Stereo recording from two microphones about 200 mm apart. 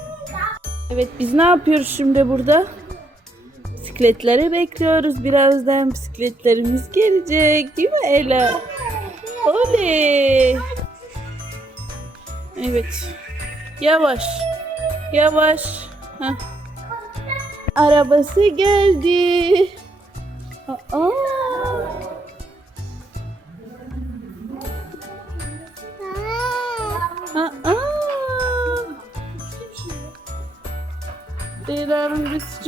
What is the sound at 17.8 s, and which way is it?
Music, 25° right (ahead or behind).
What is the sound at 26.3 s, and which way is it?
Baby cry, 25° left (ahead or behind).